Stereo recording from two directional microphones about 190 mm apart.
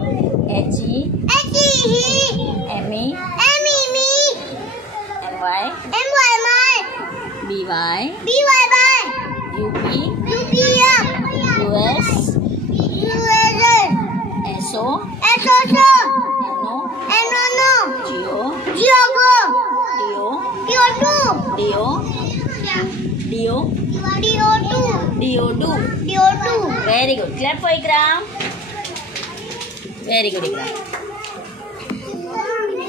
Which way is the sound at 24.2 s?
5° left (ahead or behind).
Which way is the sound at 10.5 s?
10° left (ahead or behind).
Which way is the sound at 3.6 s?
5° left (ahead or behind).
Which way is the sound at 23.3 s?
30° left (ahead or behind).